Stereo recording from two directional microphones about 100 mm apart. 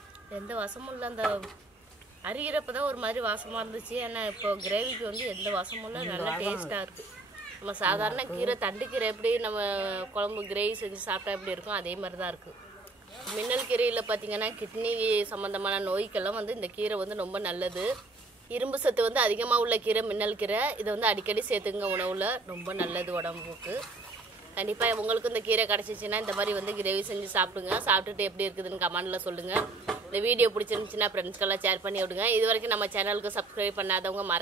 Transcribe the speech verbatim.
எந்த வாசமும் இல்லை. அந்த அரிகிறப்ப தான் ஒரு மாதிரி வாசமாக இருந்துச்சு. ஏன்னா இப்போ கிரேவிக்கு வந்து எந்த வாசமும் இல்லை, நல்லா டேஸ்ட்டாக இருக்குது. நம்ம சாதாரண கீரை தண்டு கீரை எப்படி நம்ம குழம்பு கிரேவி செஞ்சு சாப்பிட்டா எப்படி இருக்கும் அதே மாதிரி தான் இருக்குது. மின்னல் கீரையில் பார்த்திங்கன்னா கிட்னி சம்மந்தமான நோய்க்கெல்லாம் வந்து இந்த கீரை வந்து ரொம்ப நல்லது. இரும்பு சத்து வந்து அதிகமாக உள்ள கீரை மின்னல் கீரை. இதை வந்து அடிக்கடி சேர்த்துங்க உணவில், ரொம்ப நல்லது உடம்புக்கு. கண்டிப்பாக உங்களுக்கு இந்த கீரை கிடச்சிச்சின்னா இந்த மாதிரி வந்து கிரேவி செஞ்சு சாப்பிடுங்க. சாப்பிட்டுட்டு எப்படி இருக்குதுன்னு கமெண்டில் சொல்லுங்கள். இந்த வீடியோ பிடிச்சிருந்துச்சுன்னா ஃப்ரெண்ட்ஸ்க்கெல்லாம் ஷேர் பண்ணி விடுங்க. இது வரைக்கும் நம்ம சேனலுக்கு சப்ஸ்கிரைப் பண்ணாதவங்க மற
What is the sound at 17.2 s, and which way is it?
A woman's voice, 15° right (ahead or behind).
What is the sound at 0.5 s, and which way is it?
A woman's voice, 15° right (ahead or behind).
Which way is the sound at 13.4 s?
15° right (ahead or behind).